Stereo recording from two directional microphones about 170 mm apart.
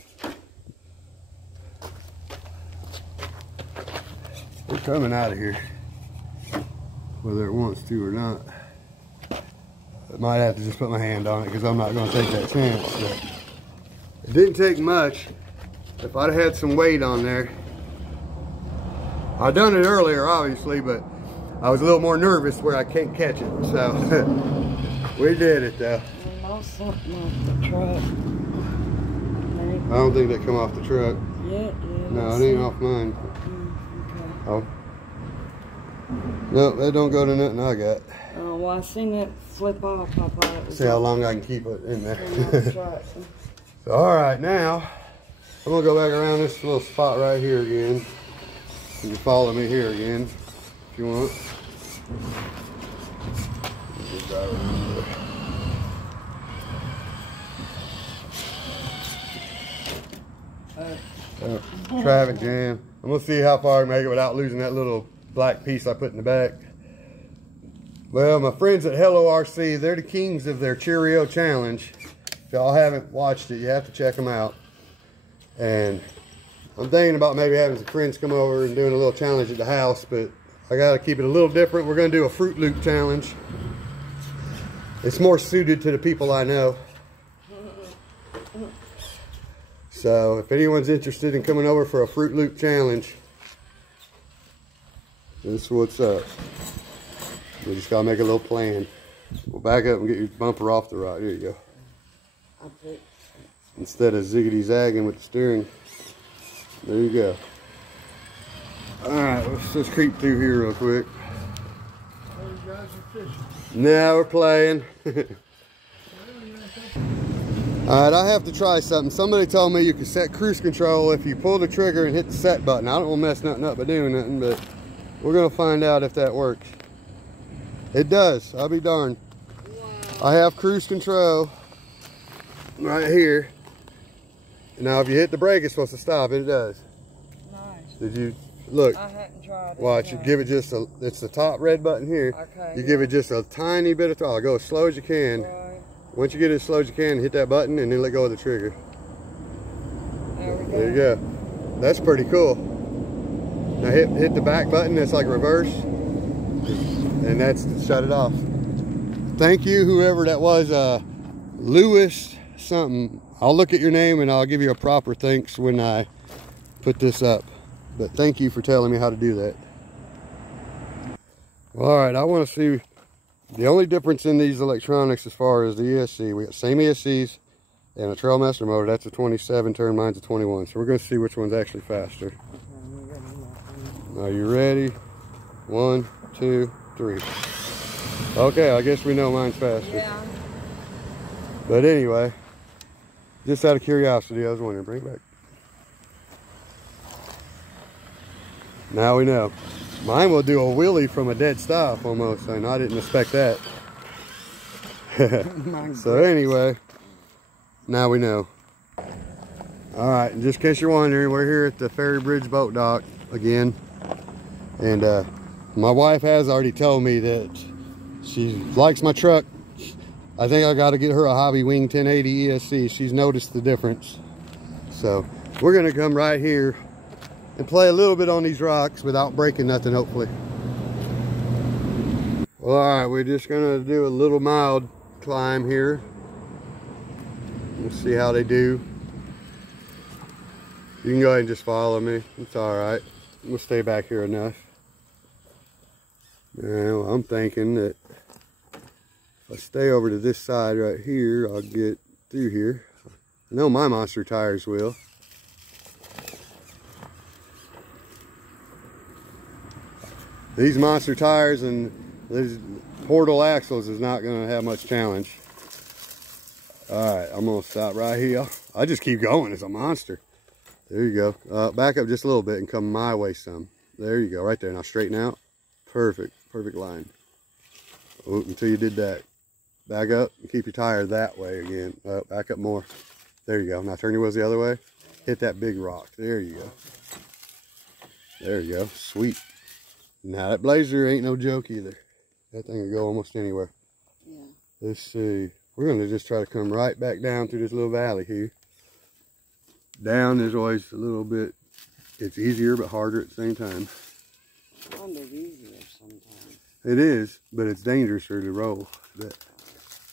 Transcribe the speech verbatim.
We're coming out of here, whether it wants to or not. I might have to just put my hand on it because I'm not going to take that chance. But it didn't take much. If I'd have had some weight on there, I'd done it earlier, obviously, but I was a little more nervous where I can't catch it. So we did it, though. I lost something off the truck. I don't think that come off the truck. Yeah, yeah. No, it ain't off mine. Mm, okay. Oh. No, that don't go to nothing I got. Oh, well, I seen it flip off. I thought it was See how long I can keep it in there. So, all right, now I'm gonna go back around this little spot right here again. You can follow me here again if you want. Uh, traffic jam. I'm gonna see how far I make it without losing that little black piece I put in the back. Well, my friends at Hello R C, they're the kings of their Cheerio challenge. If y'all haven't watched it, you have to check them out. And I'm thinking about maybe having some friends come over and doing a little challenge at the house, but I gotta keep it a little different. We're gonna do a Fruit Loop challenge. It's more suited to the people I know. So if anyone's interested in coming over for a Fruit Loop challenge, this is what's up. We just gotta make a little plan. We'll back up and get your bumper off the right. Here you go. Instead of ziggity zagging with the steering. There you go. Alright, let's just creep through here real quick. Oh, you guys are fishing? Now we're playing. Alright, I have to try something. Somebody told me you can set cruise control if you pull the trigger and hit the set button. I don't want to mess nothing up by doing nothing, but we're going to find out if that works. It does. I'll be darned. Wow. I have cruise control right here. Now if you hit the brake, it's supposed to stop. It does. Nice. Did you look? I hadn't tried it. Watch. You give it just a, it's the top red button here. Okay. You yeah. give it just a tiny bit of throttle. Go as slow as you can. Right. Once you get it as slow as you can, hit that button and then let go of the trigger. There we go. There you go. That's pretty cool. Now hit, hit the back button, that's like reverse. And that's to shut it off. Thank you, whoever that was, uh, Lewis something. I'll look at your name and I'll give you a proper thanks when I put this up. But thank you for telling me how to do that. All right, I want to see The only difference in these electronics as far as the E S C, we got same E S Cs and a Trailmaster motor. That's a twenty-seven turn, mine's a twenty-one. So we're going to see which one's actually faster. Are you ready? One, two, three. Okay, I guess we know mine's faster. Yeah. But anyway, just out of curiosity, I was wondering, bring it back. Now we know. Mine will do a wheelie from a dead stop almost, and I didn't expect that. So anyway, now we know. Alright, and just in case you're wondering, we're here at the Ferry Bridge boat dock again. And uh, my wife has already told me that she likes my truck. I think I got to get her a Hobby Wing ten eighty E S C. She's noticed the difference. So we're going to come right here and play a little bit on these rocks without breaking nothing, hopefully. Well, alright, we're just going to do a little mild climb here. Let's see how they do. You can go ahead and just follow me. It's alright. We'll stay back here enough. Now, I'm thinking that if I stay over to this side right here, I'll get through here. I know my monster tires will. These monster tires and these portal axles is not going to have much challenge. Alright, I'm going to stop right here. I just keep going. It's a monster. There you go. Uh, back up just a little bit and come my way some. There you go. Right there. Now straighten out. Perfect. Perfect line. Oh, until you did that. Back up and keep your tire that way again. Uh, back up more. There you go. Now turn your wheels the other way. Hit that big rock. There you go. There you go. Sweet. Now that Blazer ain't no joke either. That thing will go almost anywhere. Yeah. Let's see. We're going to just try to come right back down through this little valley here. Down is always a little bit, it's easier but harder at the same time. Kind of easier sometimes. It is, but it's dangerous for to roll. But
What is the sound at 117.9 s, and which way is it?
Speech, 25° right (ahead or behind).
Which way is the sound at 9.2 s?
40° right (ahead or behind).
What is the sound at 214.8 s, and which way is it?
Speech, 20° right (ahead or behind).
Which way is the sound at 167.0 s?
30° right (ahead or behind).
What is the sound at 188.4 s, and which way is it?
Speech, 10° right (ahead or behind).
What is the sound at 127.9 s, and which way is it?
Speech, 20° right (ahead or behind).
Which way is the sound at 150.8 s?
10° right (ahead or behind).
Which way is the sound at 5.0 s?
15° right (ahead or behind).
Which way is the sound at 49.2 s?
20° right (ahead or behind).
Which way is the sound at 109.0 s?
10° right (ahead or behind).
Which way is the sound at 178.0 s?
10° right (ahead or behind).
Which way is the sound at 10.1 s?
15° right (ahead or behind).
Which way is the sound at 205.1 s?
15° right (ahead or behind).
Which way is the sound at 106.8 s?
25° right (ahead or behind).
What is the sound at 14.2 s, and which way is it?
Speech, 15° right (ahead or behind).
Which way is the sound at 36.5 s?
25° right (ahead or behind).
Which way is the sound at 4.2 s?
30° right (ahead or behind).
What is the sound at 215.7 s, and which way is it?
A man's voice, 35° right (ahead or behind).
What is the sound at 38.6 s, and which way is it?
Speech, 30° left (ahead or behind).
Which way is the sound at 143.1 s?
15° right (ahead or behind).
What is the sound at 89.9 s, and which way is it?
Speech, 20° right (ahead or behind).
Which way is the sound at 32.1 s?
5° left (ahead or behind).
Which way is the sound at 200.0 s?
15° right (ahead or behind).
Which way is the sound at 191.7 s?
15° right (ahead or behind).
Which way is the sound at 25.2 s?
10° right (ahead or behind).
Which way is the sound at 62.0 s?
15° right (ahead or behind).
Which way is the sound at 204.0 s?
5° right (ahead or behind).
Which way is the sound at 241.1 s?
Centre (ahead or behind).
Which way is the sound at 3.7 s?
10° right (ahead or behind).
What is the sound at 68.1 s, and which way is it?
Speech, 15° right (ahead or behind).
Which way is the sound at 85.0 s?
20° right (ahead or behind).